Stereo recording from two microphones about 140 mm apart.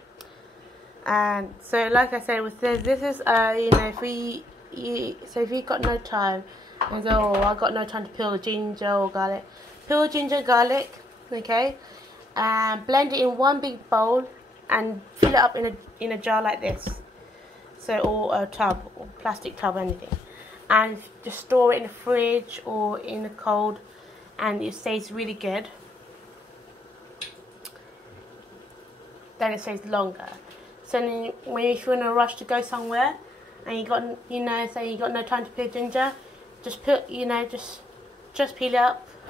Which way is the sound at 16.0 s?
5° right (ahead or behind).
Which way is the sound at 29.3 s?
Centre (ahead or behind).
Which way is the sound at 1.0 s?
5° left (ahead or behind).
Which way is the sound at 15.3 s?
25° right (ahead or behind).